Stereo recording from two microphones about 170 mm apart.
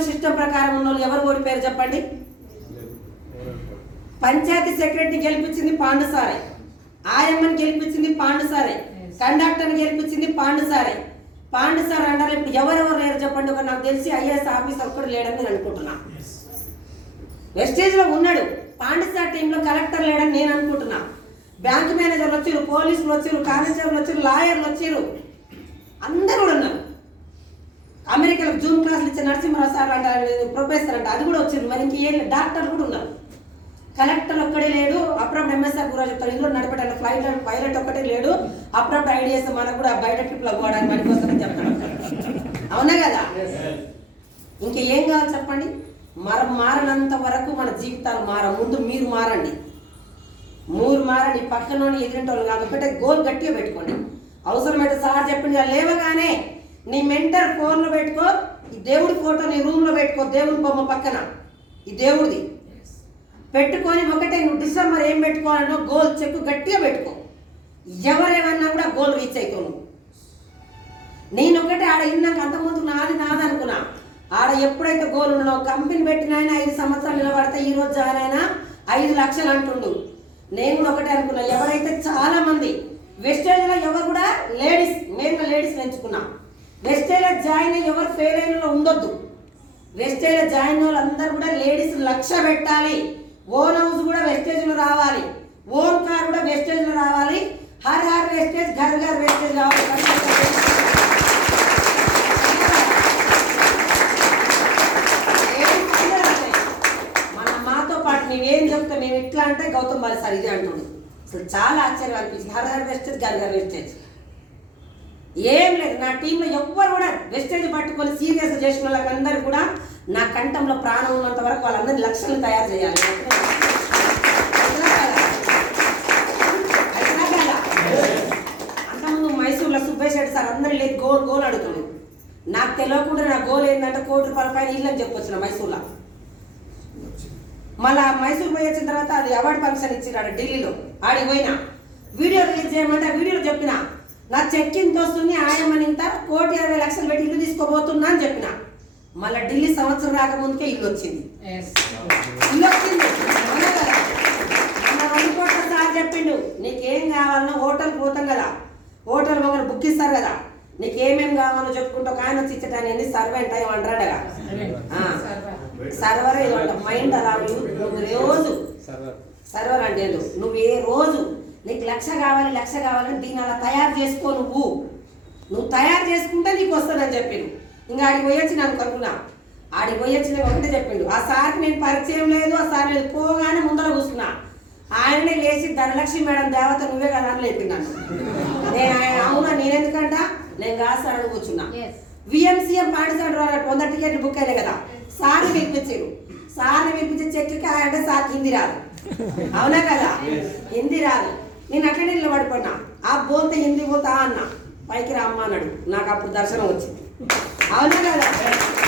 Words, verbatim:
System ప్రకారం ఉన్న వాళ్ళు ఎవరు ఓడిపోయారు చెప్పండి? పంచాయతీ సెక్రటరీని గెలిపించింది పాండుసారే, ఆయమ్మని గెలిపించింది పాండుసారే, కండక్టర్ని గెలిపించింది పాండుసారే. పాండుసార్ అంటారు. ఇప్పుడు ఎవరెవరు లేరు చెప్పండి? ఒక నాకు తెలిసి ఐఏఎస్ ఆఫీసర్ ఒక్కడు లేడని నేను అనుకుంటున్నా. వెస్టేజ్లో ఉన్నాడు. పాండుసార్ టీంలో కలెక్టర్ లేడని నేను అనుకుంటున్నా. బ్యాంక్ మేనేజర్లు వచ్చారు, పోలీసులు వచ్చారు, కానిస్టేబుల్ వచ్చారు, లాయర్లు వచ్చారు, అందరూ కూడా ఉన్నారు. అమెరికాలో జూమ్ క్లాసులు ఇచ్చే నరసింహరావు సార్ అంట, ప్రొఫెసర్ అంట, అది కూడా వచ్చింది. మరి ఇంకేం డాక్టర్లు కూడా ఉన్నారు. కలెక్టర్ ఒక్కడే లేడు. అప్పుడప్పుడు ఎంఎస్ఆర్ కూడా చెప్తారు, ఇందులో నడిపేట ఫ్లైట్ పైలట్ ఒక్కటే లేడు. అప్పుడప్పుడు ఐడియాస్ మనకు కూడా బయట ట్రిప్లో పోవడానికి పనికొస్తుందని చెప్తాడు. అవునా కదా? ఇంకేం కావాలి చెప్పండి? మర మారనంత వరకు మన జీవితాలు మార. ముందు మీరు మారండి, మూరు మారండి. పక్కన ఎదురింటోళ్ళు కాదు, ఒకటే గోల్ గట్టిగా పెట్టుకోండి. అవసరమైతే సార్ చెప్పింది లేవగానే నీ మెంటర్ ఫోన్లో పెట్టుకో, ఈ దేవుడి ఫోటో నీ రూమ్లో పెట్టుకో, దేవుడి బొమ్మ పక్కన ఈ దేవుడిది పెట్టుకొని ఒకటే నువ్వు డిసెంబర్ ఏం పెట్టుకోవాలనో గోల్ చెక్కు గట్టిగా పెట్టుకో. ఎవరేమన్నా కూడా గోల్ రీచ్ అవుతావు నువ్వు. నేను ఒకటే ఆడ ఇన్నాక అంతకుముందు నాది నాది అనుకున్నా. ఆడ ఎప్పుడైతే గోల్ ఉన్నావు, కంపెనీ పెట్టిన ఆయన ఐదు సంవత్సరాలు నిలబడితే ఈరోజు జాయిన్ అయినా ఐదు లక్షలు అంటుండు. నేను కూడా ఒకటే అనుకున్నా, ఎవరైతే చాలా మంది వెస్టేజ్లో ఎవరు కూడా లేడీస్, మేము లేడీస్ ఎంచుకున్నాం. వెస్టేజ్లో జాయిన్ అయ్యి ఎవరు ఫెయిల్ అయిన ఉండొద్దు. వెస్టేజ్లో జాయిన్ వాళ్ళు అందరూ కూడా లేడీస్ లక్ష్య పెట్టాలి. ఓన్ హౌస్ కూడా వెస్టేజ్లో రావాలి, ఓన్ కార్ కూడా వెస్టేజ్లో రావాలి. Her her wastage, Ghar Ghar wastage కావాలి. మనం మాతో పాటు మేమేం చెప్తాం, మేము ఇట్లా అంటే గౌతమ్ బాలి సార్ ఇదే అంటుండు. అసలు చాలా ఆశ్చర్యం అనిపించింది. Her her wastage, Ghar Ghar wastage ఏం లేదు. నా టీంలో ఎవ్వరు కూడా వెస్టేజ్ పట్టుకొని సీరియస్ చేసిన వాళ్ళకందరూ కూడా నా కంఠంలో ప్రాణం ఉన్నంత వరకు వాళ్ళందరినీ లక్షలు తయారు చేయాలి. అంతకుముందు మైసూర్లో సుబ్బేష్ రెడ్డి సార్ అందరూ లేదు గోల్ గోల్ అడుగుతుంది. నాకు తెలియకుండా నా గోల్ ఏంటంటే కోటి రూపాయల పైన ఇల్లు అని చెప్పొచ్చిన మైసూర్లో. మళ్ళీ మైసూర్ పోయి వచ్చిన తర్వాత అది అవార్డు ఫంక్షన్ ఇచ్చినాడు ఢిల్లీలో. ఆడికి పోయినా వీడియో రిలీజ్ చేయమంటే ఆ వీడియోలో చెప్పిన నా చెక్కింత వస్తుంది, ఆయమ్మని ఇంత కోటి అరవై లక్షలు పెట్టి ఇల్లు తీసుకోబోతున్నా అని చెప్పిన. మళ్ళీ ఢిల్లీ సంవత్సరం రాకముందుకే ఇల్లు వచ్చింది. ఇల్లు వచ్చింది రెండు కోట్ల సార్ చెప్పిండు, నీకేం కావాలన్నా హోటల్కి పోతాం కదా, హోటల్ మమ్మల్ని బుక్ ఇస్తారు కదా, నీకేమేమి కావాలో చెప్పుకుంటూ ఆయన వచ్చి ఇచ్చటాన్ని సర్వెంట్ అయ్యి అంటాడగా సర్వర్ ఇది అంట. మైండ్ అలా నువ్వు రోజు సర్వర్ అంటే నువ్వు ఏ రోజు నీకు లక్ష కావాలి లక్ష కావాలని దీన్ని అలా తయారు చేసుకో. నువ్వు నువ్వు తయారు చేసుకుంటే నీకు వస్తుందని చెప్పిండు. ఇంకా ఆడికి పోయొచ్చి నాకు కనుక్కున్నా, ఆడికి పోయొచ్చి నాకు ఒకటే చెప్పిండు. ఆ సార్కి నేను పరిచయం లేదు, ఆ సార్ లేదు. పోగానే ముందర కూర్చున్నా, ఆయనే లేచి ధనలక్ష్మి మేడం దేవత నువ్వే కదా అని లేపిన్నాను. నేను ఆయన అవునా నేను ఎందుకంట నేను కాదు సార్ అని కూర్చున్నా. విఎంసీఎం పాటిసాడు వంద టికెట్లు బుక్ అయినాయి కదా, సార్ని పిలిపించారు. సార్ని పిలిపించే చెక్కి అంటే సార్ హిందీ రాదు. అవునా కదా, హిందీ రాదు. నేను అట్లనే నిలబడిపోయినా. ఆ బోల్తే హిందీ బోల్తా అన్నా, పైకి రామ్మ అన్నాడు. నాకు అప్పుడు దర్శనం వచ్చింది. అవునా కదా.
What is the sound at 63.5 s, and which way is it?
A woman's voice, 30° left (ahead or behind).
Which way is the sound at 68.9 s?
30° left (ahead or behind).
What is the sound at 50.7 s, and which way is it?
A woman's voice, 30° left (ahead or behind).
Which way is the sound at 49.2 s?
30° left (ahead or behind).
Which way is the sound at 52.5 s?
30° left (ahead or behind).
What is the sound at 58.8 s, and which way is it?
A woman's voice, 30° left (ahead or behind).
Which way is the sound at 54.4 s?
30° left (ahead or behind).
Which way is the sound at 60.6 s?
25° left (ahead or behind).